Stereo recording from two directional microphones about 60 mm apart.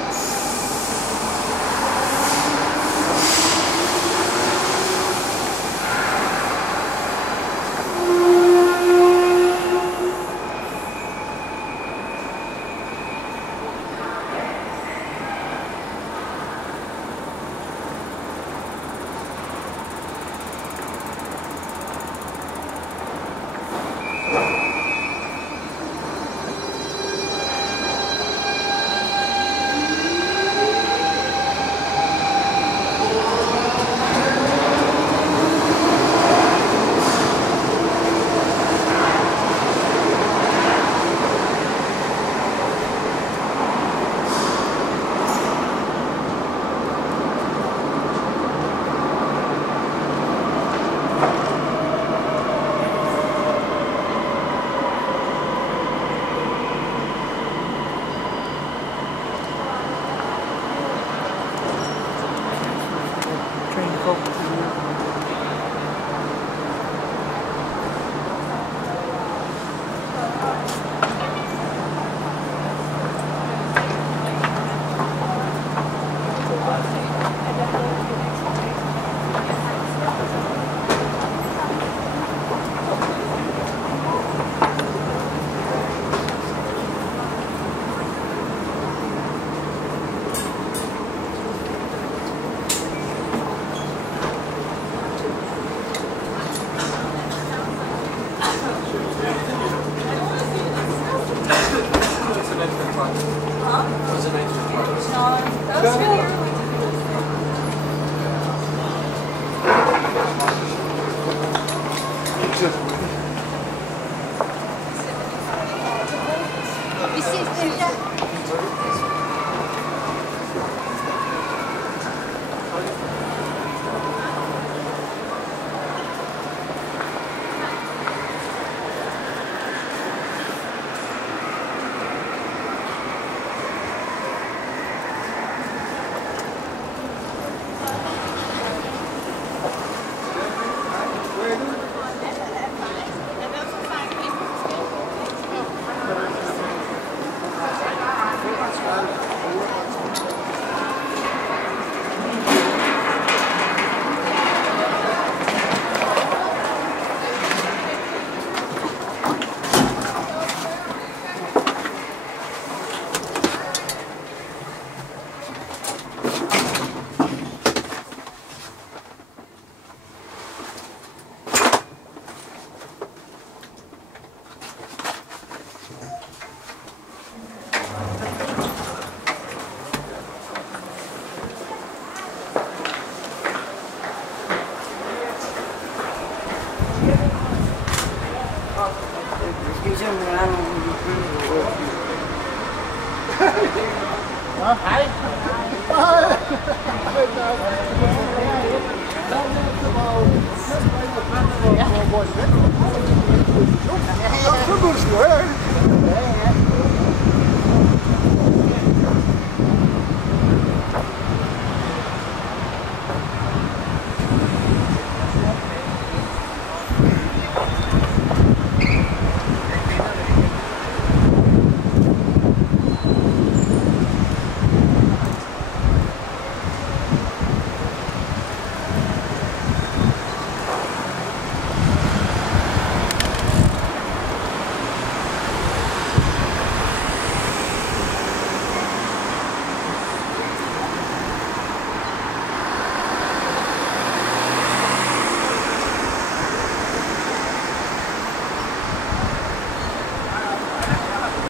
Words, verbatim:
Hả?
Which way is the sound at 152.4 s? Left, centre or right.
Left.